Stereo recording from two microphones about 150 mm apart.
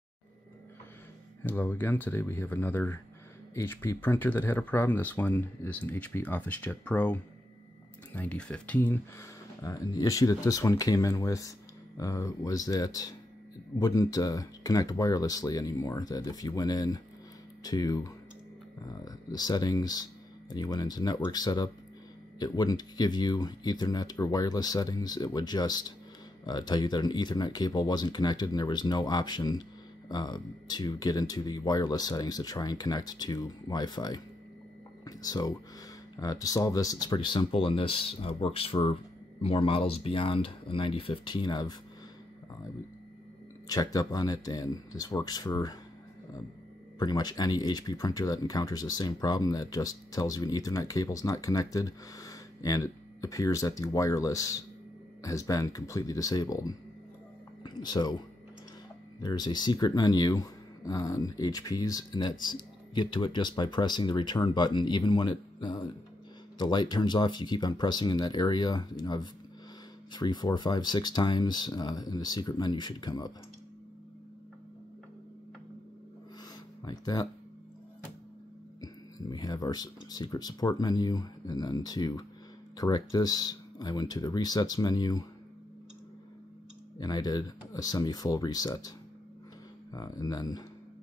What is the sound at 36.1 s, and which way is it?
Speech, 25° left (ahead or behind).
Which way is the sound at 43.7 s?
25° left (ahead or behind).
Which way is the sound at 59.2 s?
30° left (ahead or behind).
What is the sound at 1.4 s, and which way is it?
Speech, 15° left (ahead or behind).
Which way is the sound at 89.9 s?
25° left (ahead or behind).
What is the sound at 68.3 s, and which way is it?
Speech, 30° left (ahead or behind).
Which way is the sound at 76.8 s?
25° left (ahead or behind).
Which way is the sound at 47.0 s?
25° left (ahead or behind).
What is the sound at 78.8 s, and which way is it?
Speech, 25° left (ahead or behind).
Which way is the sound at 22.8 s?
30° left (ahead or behind).